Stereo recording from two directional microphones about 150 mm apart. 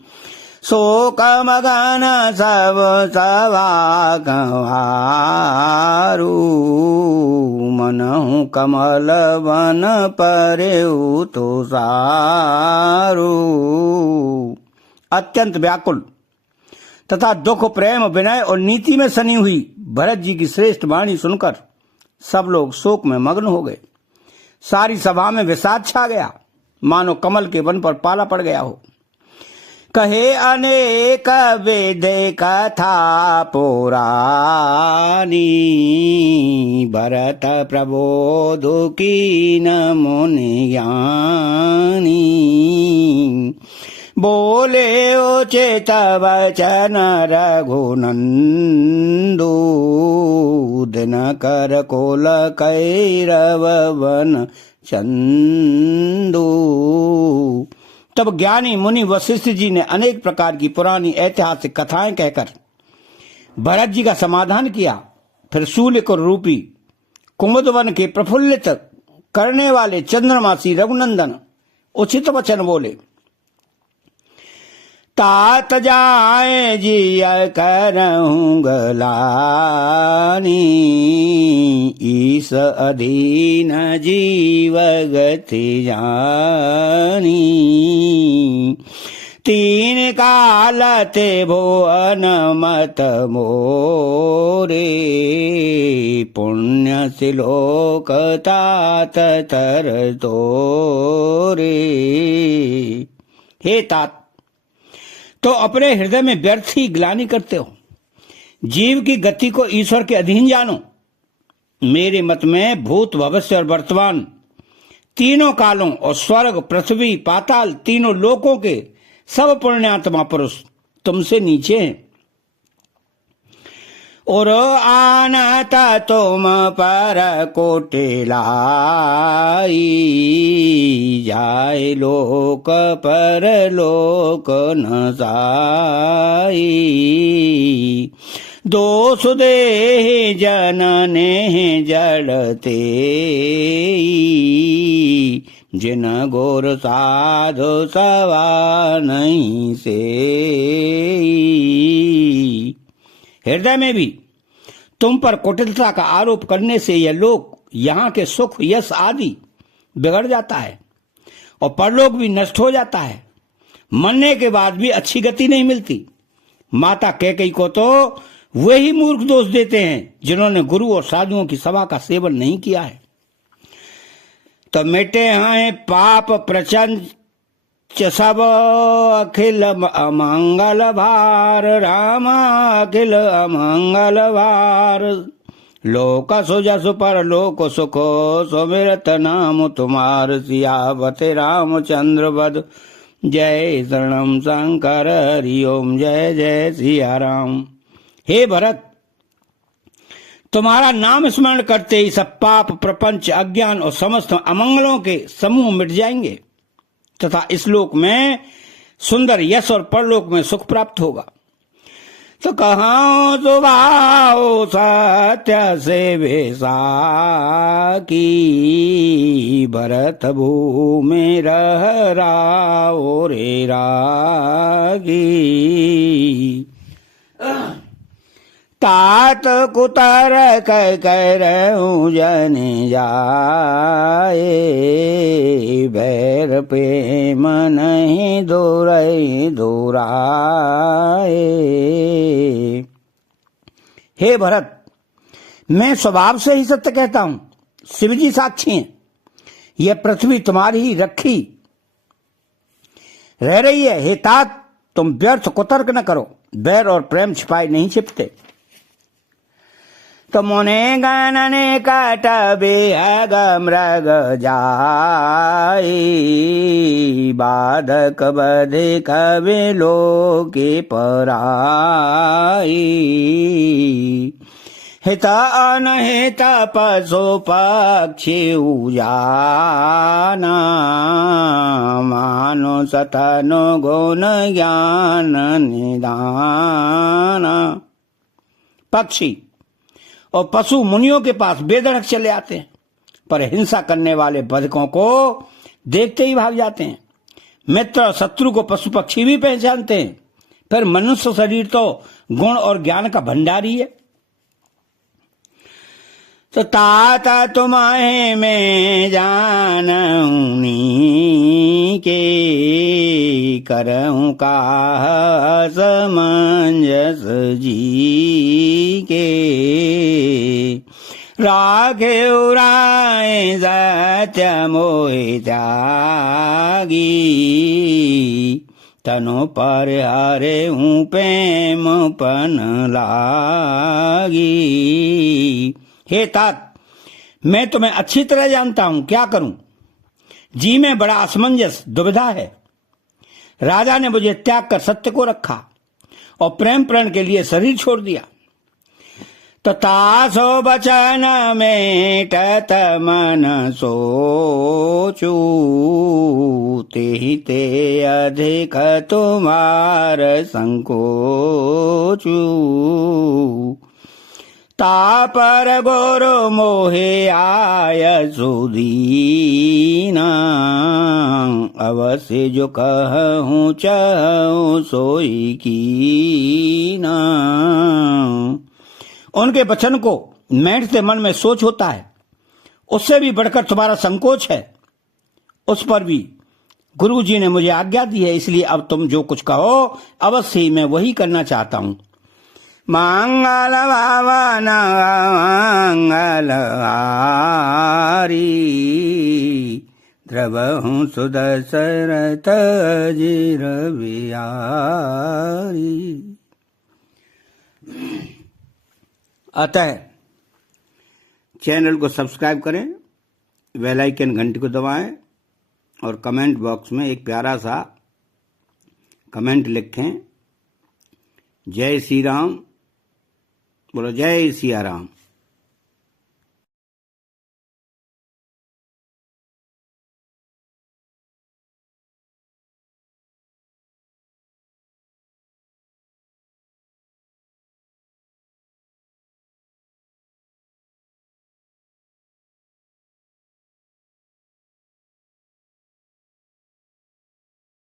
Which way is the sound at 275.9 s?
50° left (ahead or behind).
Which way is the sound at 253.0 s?
30° left (ahead or behind).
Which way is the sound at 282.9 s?
35° left (ahead or behind).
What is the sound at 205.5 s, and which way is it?
Mantra, 35° left (ahead or behind).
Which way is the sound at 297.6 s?
30° left (ahead or behind).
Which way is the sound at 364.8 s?
35° left (ahead or behind).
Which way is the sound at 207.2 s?
45° left (ahead or behind).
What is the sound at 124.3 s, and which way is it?
Speech, 45° left (ahead or behind).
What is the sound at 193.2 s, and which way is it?
A man's voice, 45° left (ahead or behind).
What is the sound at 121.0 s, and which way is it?
Mantra, 40° left (ahead or behind).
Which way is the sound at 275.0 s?
25° left (ahead or behind).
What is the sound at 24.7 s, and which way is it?
Speech, 20° left (ahead or behind).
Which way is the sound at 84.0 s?
45° left (ahead or behind).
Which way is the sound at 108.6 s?
45° left (ahead or behind).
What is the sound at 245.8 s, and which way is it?
Speech, 30° left (ahead or behind).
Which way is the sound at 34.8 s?
40° left (ahead or behind).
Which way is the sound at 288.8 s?
35° left (ahead or behind).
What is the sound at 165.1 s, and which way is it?
Speech, 45° left (ahead or behind).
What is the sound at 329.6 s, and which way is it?
Mantra, 40° left (ahead or behind).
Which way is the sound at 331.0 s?
45° left (ahead or behind).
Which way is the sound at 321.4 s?
40° left (ahead or behind).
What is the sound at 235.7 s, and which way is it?
Mantra, 35° left (ahead or behind).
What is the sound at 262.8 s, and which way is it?
Mantra, 35° left (ahead or behind).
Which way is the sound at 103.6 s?
40° left (ahead or behind).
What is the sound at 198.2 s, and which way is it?
Mantra, 40° left (ahead or behind).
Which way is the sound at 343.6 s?
35° left (ahead or behind).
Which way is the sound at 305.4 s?
60° left (ahead or behind).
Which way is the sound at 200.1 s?
45° left (ahead or behind).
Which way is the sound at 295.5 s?
30° left (ahead or behind).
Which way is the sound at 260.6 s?
10° left (ahead or behind).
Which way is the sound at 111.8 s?
45° left (ahead or behind).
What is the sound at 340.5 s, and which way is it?
Mantra, 40° left (ahead or behind).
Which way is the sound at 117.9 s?
45° left (ahead or behind).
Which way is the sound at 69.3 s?
30° left (ahead or behind).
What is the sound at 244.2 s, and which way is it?
Speech, 30° left (ahead or behind).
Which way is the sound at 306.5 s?
40° left (ahead or behind).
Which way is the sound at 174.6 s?
45° left (ahead or behind).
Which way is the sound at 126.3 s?
35° left (ahead or behind).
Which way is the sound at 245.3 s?
30° left (ahead or behind).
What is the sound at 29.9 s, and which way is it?
Speech, 20° left (ahead or behind).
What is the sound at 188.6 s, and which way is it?
Mantra, 45° left (ahead or behind).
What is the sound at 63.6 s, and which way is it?
Speech, 35° left (ahead or behind).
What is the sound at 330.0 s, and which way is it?
Mantra, 40° left (ahead or behind).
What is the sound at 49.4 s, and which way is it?
Mantra, 30° left (ahead or behind).